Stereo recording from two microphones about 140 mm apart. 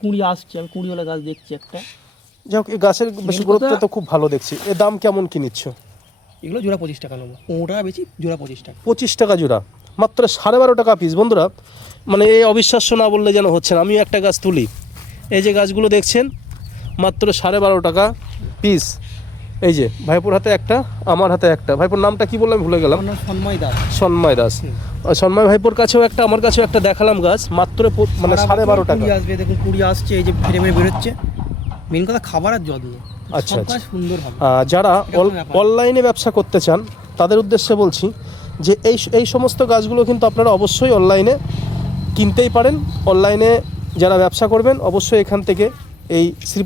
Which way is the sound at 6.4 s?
85° left.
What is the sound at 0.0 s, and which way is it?
Speech, 45° left (ahead or behind).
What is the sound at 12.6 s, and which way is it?
Speech, 55° left (ahead or behind).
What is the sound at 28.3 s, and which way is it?
Speech, 20° left (ahead or behind).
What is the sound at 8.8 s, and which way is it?
Speech, 20° left (ahead or behind).